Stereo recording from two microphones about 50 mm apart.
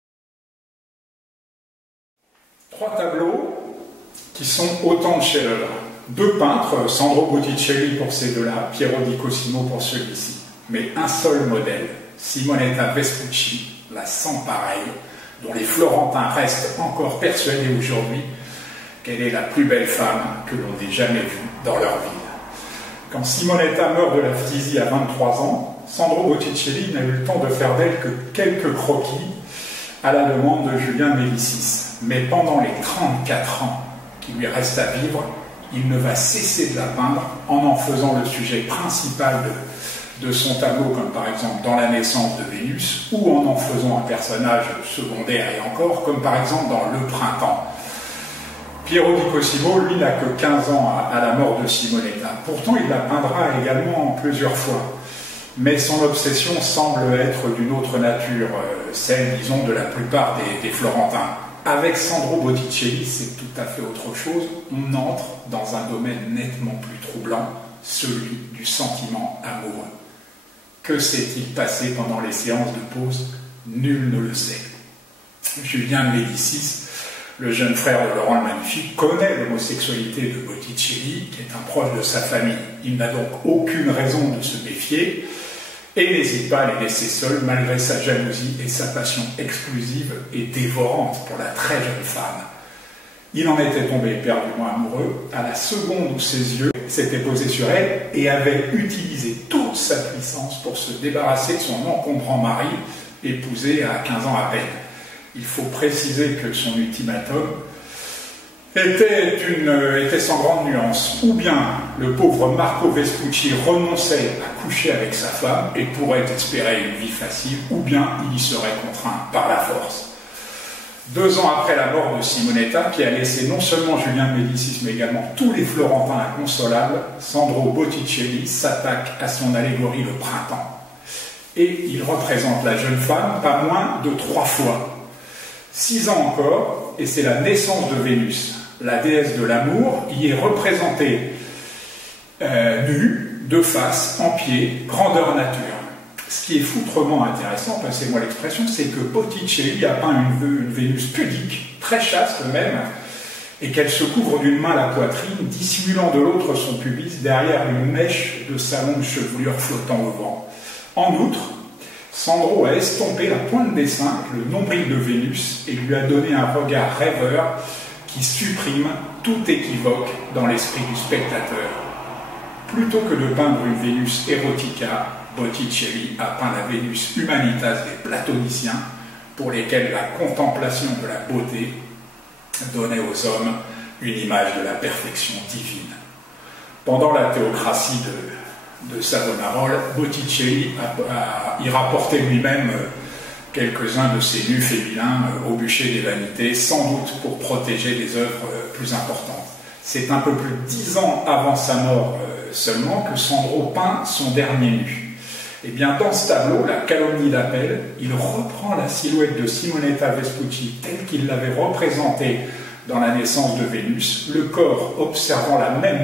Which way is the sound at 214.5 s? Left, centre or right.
Centre.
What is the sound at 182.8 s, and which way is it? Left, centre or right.
A man's voice, centre.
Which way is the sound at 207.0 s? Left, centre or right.
Centre.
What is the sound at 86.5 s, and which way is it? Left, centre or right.
A man's voice, centre.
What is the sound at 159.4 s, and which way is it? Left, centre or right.
Speech, centre.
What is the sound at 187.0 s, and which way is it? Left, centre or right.
A man's voice, centre.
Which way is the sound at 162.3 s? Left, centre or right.
Centre.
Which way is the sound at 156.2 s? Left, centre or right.
Centre.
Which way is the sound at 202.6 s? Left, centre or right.
Centre.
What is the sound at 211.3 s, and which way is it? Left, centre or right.
A man's voice, centre.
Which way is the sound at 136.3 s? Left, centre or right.
Centre.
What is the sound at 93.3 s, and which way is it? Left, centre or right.
A man's voice, centre.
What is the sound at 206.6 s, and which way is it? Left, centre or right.
Speech, centre.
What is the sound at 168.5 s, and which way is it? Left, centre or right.
Speech, centre.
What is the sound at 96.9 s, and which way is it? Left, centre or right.
A man's voice, centre.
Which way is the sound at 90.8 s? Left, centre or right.
Centre.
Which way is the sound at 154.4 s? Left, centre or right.
Centre.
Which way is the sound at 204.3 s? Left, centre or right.
Centre.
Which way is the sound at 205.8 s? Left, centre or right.
Centre.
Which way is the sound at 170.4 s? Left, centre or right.
Centre.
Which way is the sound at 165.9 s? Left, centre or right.
Centre.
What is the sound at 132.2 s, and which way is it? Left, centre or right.
A man's voice, centre.